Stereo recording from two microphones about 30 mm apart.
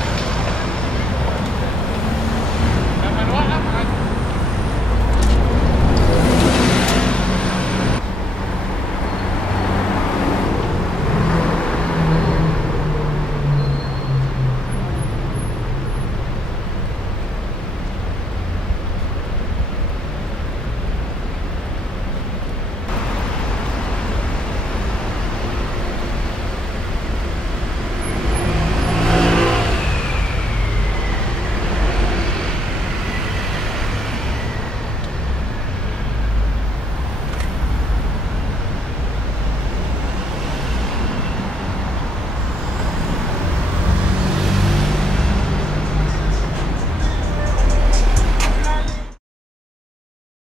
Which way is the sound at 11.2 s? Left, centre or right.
Left.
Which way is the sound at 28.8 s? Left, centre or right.
Centre.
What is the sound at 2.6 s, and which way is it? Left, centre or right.
Vehicle, left.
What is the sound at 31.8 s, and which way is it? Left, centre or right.
Vehicle, left.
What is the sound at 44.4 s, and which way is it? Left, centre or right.
Vehicle, centre.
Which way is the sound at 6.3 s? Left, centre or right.
Centre.